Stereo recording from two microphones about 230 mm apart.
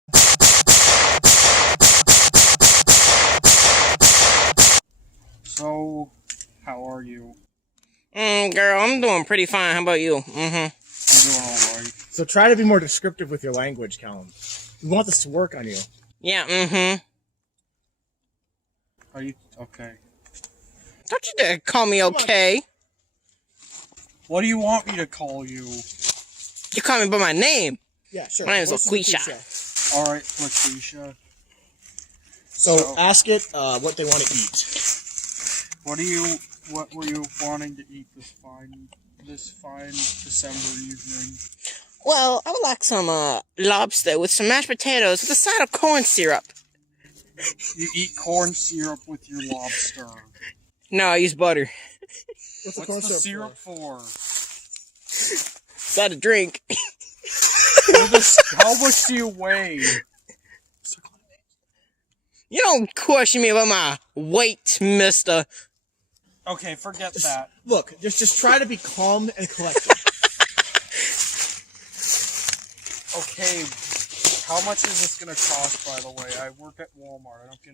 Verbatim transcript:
So, how are you? Mm, girl, I'm doing pretty fine. How about you? Mm-hmm. I'm doing alright. So try to be more descriptive with your language, Callum. We want this to work on you. Yeah, mm-hmm. Are you okay? Don't you dare call me okay. What do you want me to call you? You call me by my name. Yeah, sure. My name is LaQuisha. Alright, LaQuisha. So, so, ask it uh, what they want to eat. What do you, what were you wanting to eat this fine, this fine December evening? Well, I would like some uh, lobster with some mashed potatoes with a side of corn syrup. You eat corn syrup with your lobster? No, I use butter. What's the, What's the syrup for? It's not a drink. How much do you weigh? You don't question me about my weight, mister. Okay, forget just, that. Look, just just try to be calm and collected. Okay, how much is this gonna cost, by the way? I work at Walmart. I don't get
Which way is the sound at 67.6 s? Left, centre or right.
Left.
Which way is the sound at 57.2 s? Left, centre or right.
Left.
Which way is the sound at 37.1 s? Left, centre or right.
Centre.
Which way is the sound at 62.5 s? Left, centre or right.
Centre.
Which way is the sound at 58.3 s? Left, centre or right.
Centre.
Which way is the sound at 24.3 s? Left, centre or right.
Centre.